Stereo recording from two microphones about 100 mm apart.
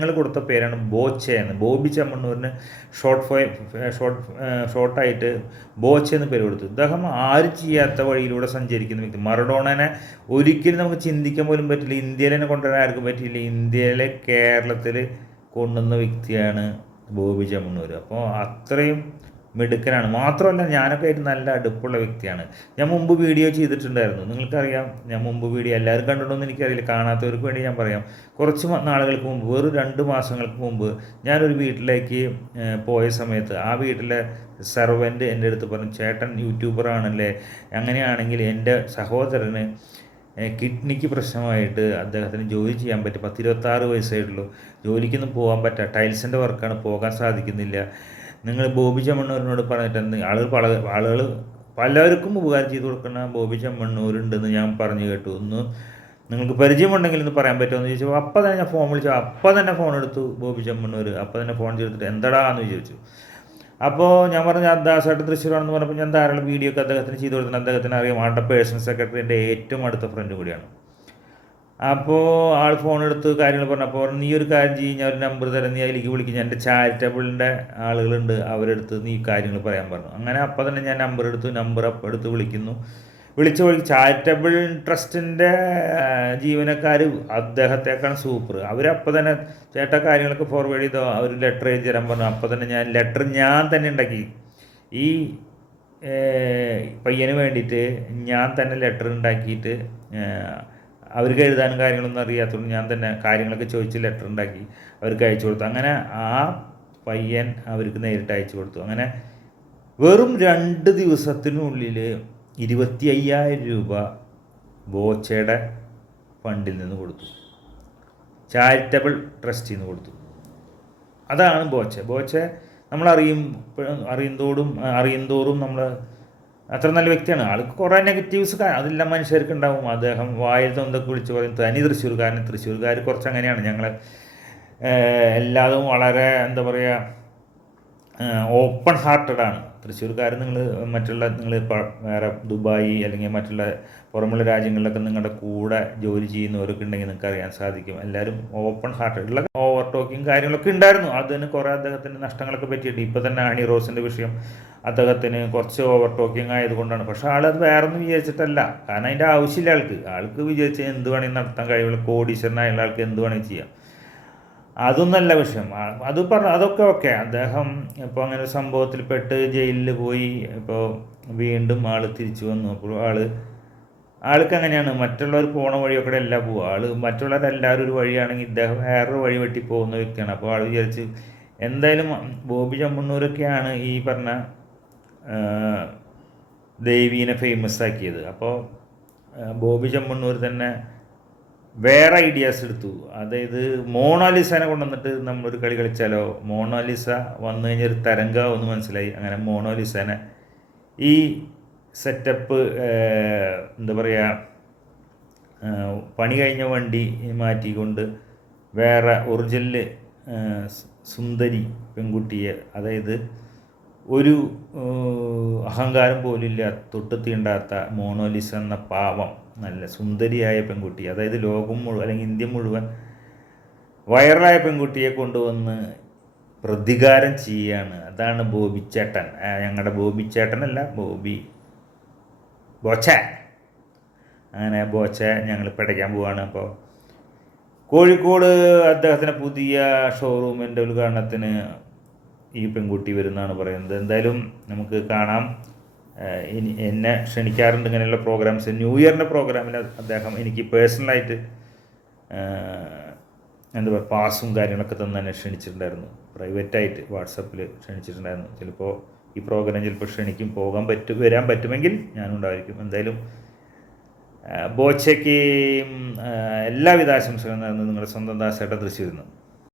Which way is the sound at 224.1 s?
30° right (ahead or behind).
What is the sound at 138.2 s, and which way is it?
Speech, 40° right (ahead or behind).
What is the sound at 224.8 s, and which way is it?
Speech, 30° right (ahead or behind).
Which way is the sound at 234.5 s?
35° right (ahead or behind).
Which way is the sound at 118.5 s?
35° right (ahead or behind).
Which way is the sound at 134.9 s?
35° right (ahead or behind).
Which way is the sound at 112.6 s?
40° right (ahead or behind).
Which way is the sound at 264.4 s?
30° right (ahead or behind).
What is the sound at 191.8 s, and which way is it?
A man's voice, 30° right (ahead or behind).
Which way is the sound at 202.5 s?
30° right (ahead or behind).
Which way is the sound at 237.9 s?
35° right (ahead or behind).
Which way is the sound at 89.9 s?
40° right (ahead or behind).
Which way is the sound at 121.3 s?
35° right (ahead or behind).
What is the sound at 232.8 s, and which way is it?
Speech, 35° right (ahead or behind).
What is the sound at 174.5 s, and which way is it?
A man's voice, 30° right (ahead or behind).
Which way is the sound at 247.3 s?
30° right (ahead or behind).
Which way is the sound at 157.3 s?
30° right (ahead or behind).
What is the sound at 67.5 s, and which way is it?
Speech, 40° right (ahead or behind).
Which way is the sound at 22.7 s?
40° right (ahead or behind).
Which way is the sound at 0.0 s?
40° right (ahead or behind).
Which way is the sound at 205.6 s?
30° right (ahead or behind).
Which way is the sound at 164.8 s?
30° right (ahead or behind).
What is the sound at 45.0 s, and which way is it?
A man's voice, 40° right (ahead or behind).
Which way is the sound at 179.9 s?
35° right (ahead or behind).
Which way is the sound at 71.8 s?
40° right (ahead or behind).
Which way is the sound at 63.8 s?
40° right (ahead or behind).